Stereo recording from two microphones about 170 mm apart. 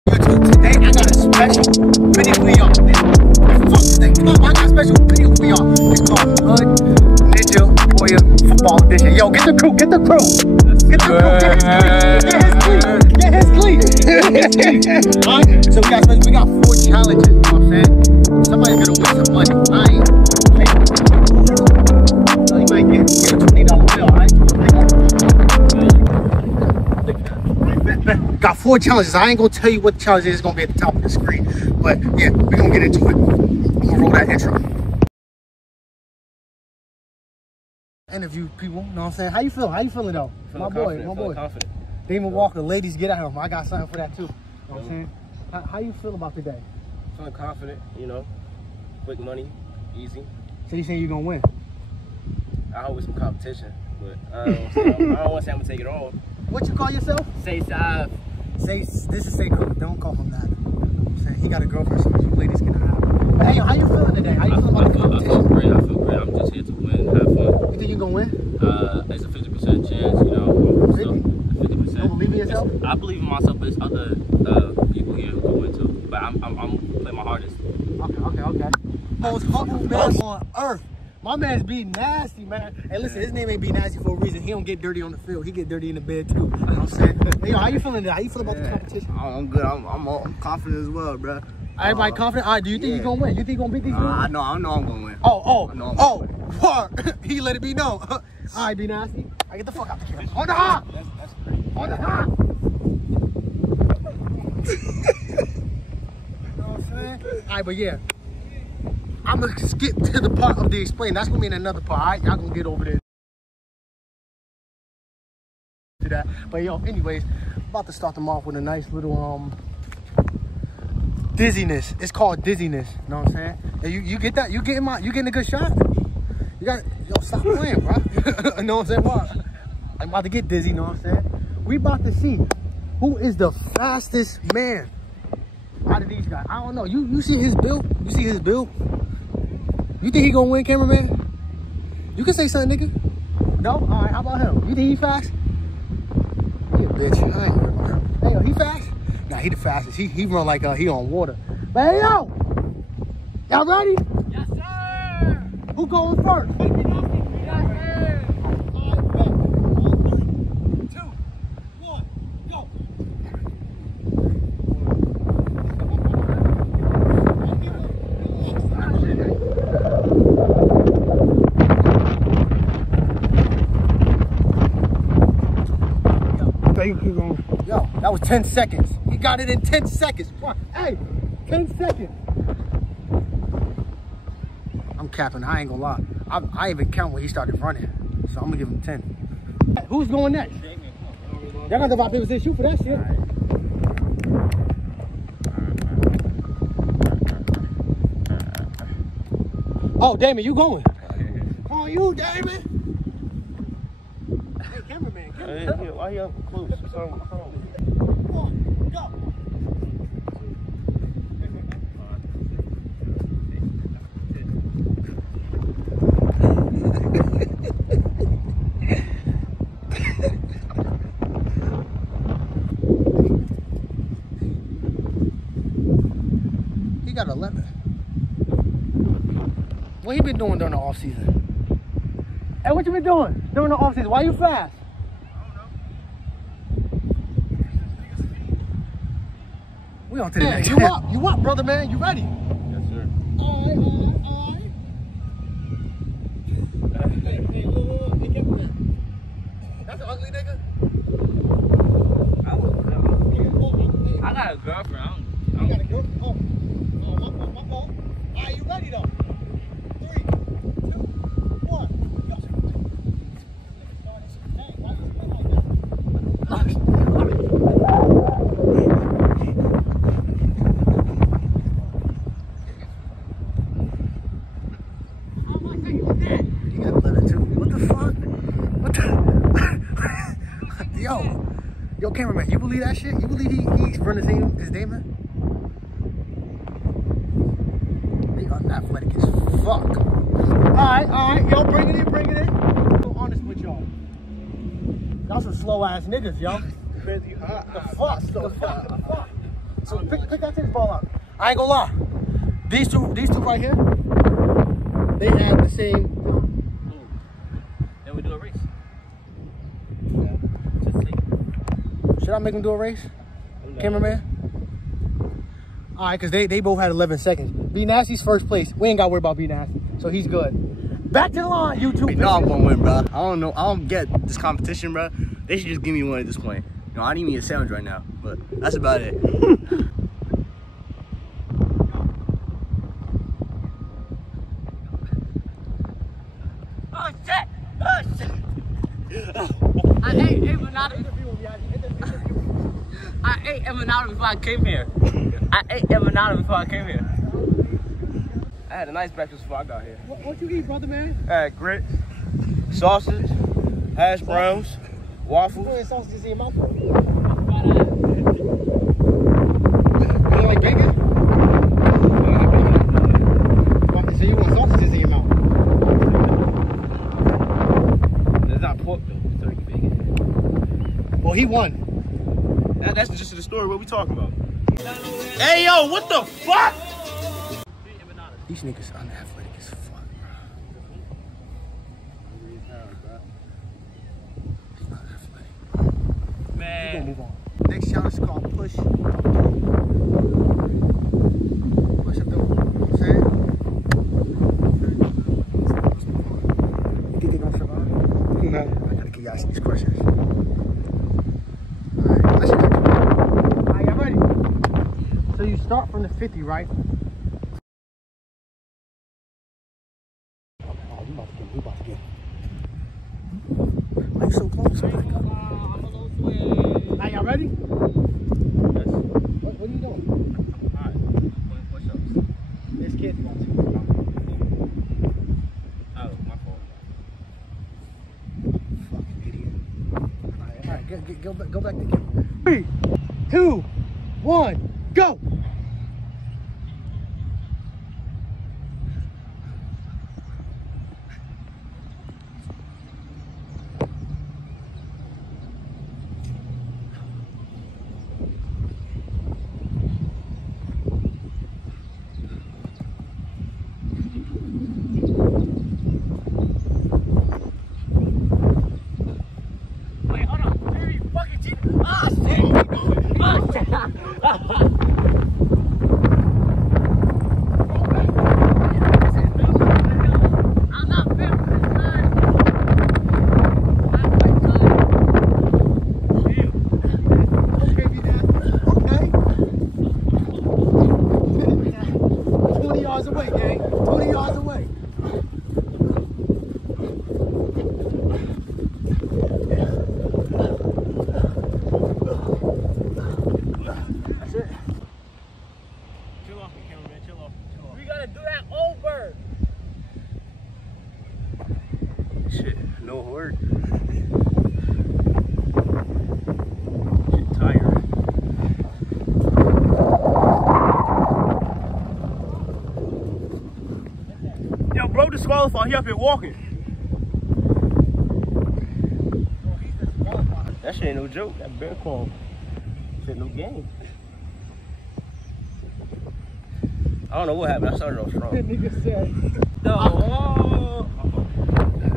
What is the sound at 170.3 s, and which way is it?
Boat, 5° right (ahead or behind).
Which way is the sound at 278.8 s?
5° left (ahead or behind).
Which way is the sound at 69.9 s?
Centre (ahead or behind).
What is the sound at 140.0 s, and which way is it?
A man's voice, 30° left (ahead or behind).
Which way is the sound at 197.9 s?
10° right (ahead or behind).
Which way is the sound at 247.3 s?
40° right (ahead or behind).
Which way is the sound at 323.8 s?
5° left (ahead or behind).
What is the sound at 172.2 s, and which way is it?
Wind noise, 25° right (ahead or behind).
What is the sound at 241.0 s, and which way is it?
Speech, 20° right (ahead or behind).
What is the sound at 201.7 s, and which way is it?
Speech, 45° right (ahead or behind).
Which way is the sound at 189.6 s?
20° right (ahead or behind).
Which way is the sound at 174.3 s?
5° left (ahead or behind).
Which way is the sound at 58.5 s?
15° left (ahead or behind).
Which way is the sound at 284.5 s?
5° left (ahead or behind).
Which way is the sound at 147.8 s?
20° left (ahead or behind).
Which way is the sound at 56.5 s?
20° left (ahead or behind).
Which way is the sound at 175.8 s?
Centre (ahead or behind).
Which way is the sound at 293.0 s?
5° left (ahead or behind).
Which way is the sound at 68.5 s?
Centre (ahead or behind).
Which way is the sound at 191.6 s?
10° right (ahead or behind).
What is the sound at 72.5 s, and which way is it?
Wind noise, 5° right (ahead or behind).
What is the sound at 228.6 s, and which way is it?
Wind noise, 30° right (ahead or behind).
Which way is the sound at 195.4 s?
10° right (ahead or behind).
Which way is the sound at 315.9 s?
5° left (ahead or behind).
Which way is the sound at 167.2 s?
10° right (ahead or behind).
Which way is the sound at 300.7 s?
10° left (ahead or behind).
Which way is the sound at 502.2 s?
10° left (ahead or behind).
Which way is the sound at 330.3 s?
10° left (ahead or behind).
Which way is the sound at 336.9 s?
Centre (ahead or behind).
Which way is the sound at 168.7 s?
Centre (ahead or behind).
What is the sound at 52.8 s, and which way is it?
Speech, centre (ahead or behind).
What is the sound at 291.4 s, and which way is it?
Speech, 50° left (ahead or behind).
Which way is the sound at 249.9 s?
5° left (ahead or behind).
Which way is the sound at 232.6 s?
Centre (ahead or behind).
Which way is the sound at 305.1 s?
55° left (ahead or behind).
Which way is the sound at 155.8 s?
35° left (ahead or behind).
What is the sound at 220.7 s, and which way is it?
Clip-clop, 5° right (ahead or behind).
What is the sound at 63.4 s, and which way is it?
Speech, 15° left (ahead or behind).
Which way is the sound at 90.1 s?
20° left (ahead or behind).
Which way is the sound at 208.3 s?
45° right (ahead or behind).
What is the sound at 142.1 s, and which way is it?
Speech, 30° left (ahead or behind).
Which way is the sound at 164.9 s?
10° right (ahead or behind).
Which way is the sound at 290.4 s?
Centre (ahead or behind).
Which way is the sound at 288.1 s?
10° left (ahead or behind).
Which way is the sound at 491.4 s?
5° right (ahead or behind).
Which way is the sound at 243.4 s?
35° right (ahead or behind).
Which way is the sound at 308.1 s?
5° left (ahead or behind).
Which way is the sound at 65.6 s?
Centre (ahead or behind).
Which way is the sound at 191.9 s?
30° right (ahead or behind).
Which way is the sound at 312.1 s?
10° left (ahead or behind).